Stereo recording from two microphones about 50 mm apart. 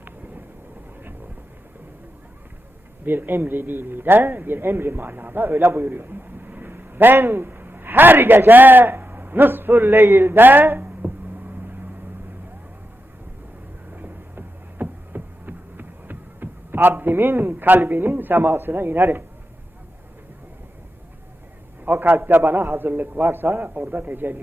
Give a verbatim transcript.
Bir emri dini'de, bir emri manada öyle buyuruyor. Ben her gece nısf-ı leylde abdimin kalbinin semasına inerim. O kalpte bana hazırlık varsa orada tecelli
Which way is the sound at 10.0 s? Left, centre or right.
Right.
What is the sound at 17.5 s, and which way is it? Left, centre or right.
A man's voice, right.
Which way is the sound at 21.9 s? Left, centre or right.
Right.